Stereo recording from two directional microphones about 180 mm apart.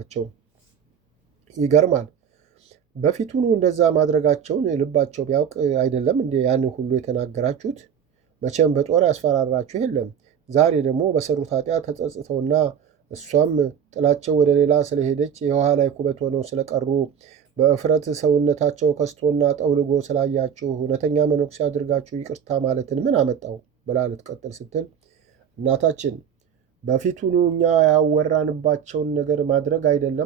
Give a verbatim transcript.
ናቸው። ይገርማል። በፊቱኑ እንደዛ ማድረጋቸውን ልባቸው ቢያውቅ አይደለም እንዴ ያንን ሁሉ የተናገራችሁት? መቼም በጦር ያስፈራራችሁ የለም። ዛሬ ደግሞ በሰሩት ኃጢአት ተጸጽተውና እሷም ጥላቸው ወደ ሌላ ስለሄደች የውሃ ላይ ኩበት ሆነው ስለቀሩ በእፍረት ሰውነታቸው ከስቶና ጠውልጎ ስላያችሁ እውነተኛ መነኩሴ አድርጋችሁ ይቅርታ ማለትን ምን አመጣው ብላ ልትቀጥል ስትል እናታችን በፊቱኑ እኛ ያወራንባቸውን ነገር ማድረግ አይደለም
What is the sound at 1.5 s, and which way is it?
Speech, 40° right (ahead or behind).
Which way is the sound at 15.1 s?
40° right (ahead or behind).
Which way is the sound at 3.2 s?
40° right (ahead or behind).